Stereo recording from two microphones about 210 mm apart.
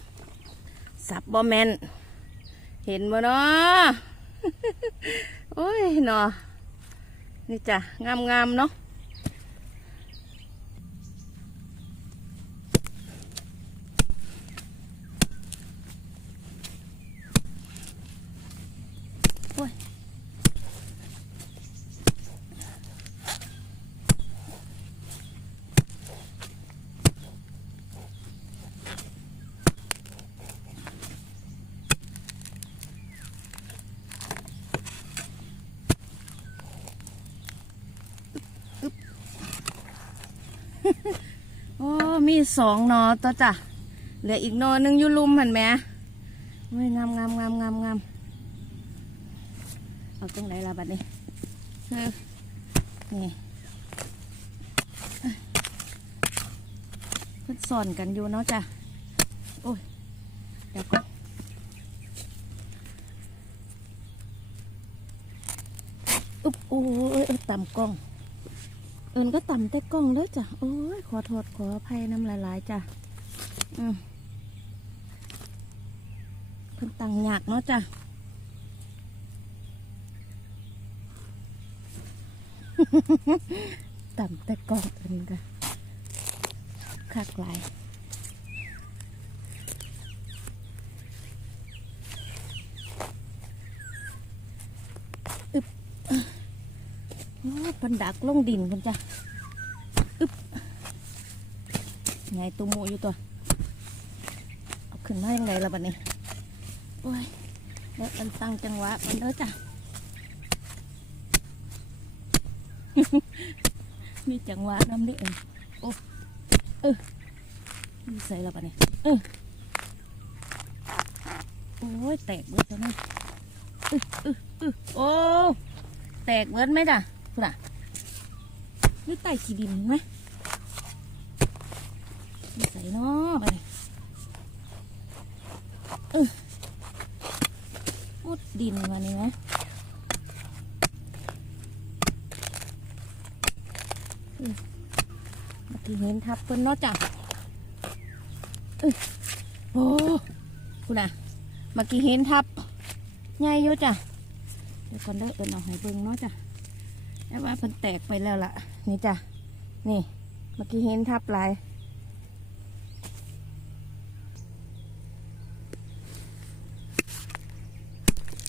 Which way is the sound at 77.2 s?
25° right (ahead or behind).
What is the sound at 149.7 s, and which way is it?
A woman's voice, 25° right (ahead or behind).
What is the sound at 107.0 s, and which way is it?
Speech, 20° right (ahead or behind).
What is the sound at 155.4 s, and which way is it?
Speech, 40° right (ahead or behind).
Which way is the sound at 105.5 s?
20° right (ahead or behind).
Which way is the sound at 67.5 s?
20° right (ahead or behind).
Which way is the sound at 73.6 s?
Centre (ahead or behind).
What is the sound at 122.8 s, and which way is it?
Speech, 5° left (ahead or behind).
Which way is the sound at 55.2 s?
20° right (ahead or behind).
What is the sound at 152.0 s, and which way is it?
A woman's voice, 20° right (ahead or behind).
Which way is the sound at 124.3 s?
30° right (ahead or behind).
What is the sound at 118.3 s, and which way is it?
Speech, 30° right (ahead or behind).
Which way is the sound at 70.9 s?
5° right (ahead or behind).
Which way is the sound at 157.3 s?
30° right (ahead or behind).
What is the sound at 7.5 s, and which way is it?
Speech, centre (ahead or behind).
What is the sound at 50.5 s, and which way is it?
Speech, 25° right (ahead or behind).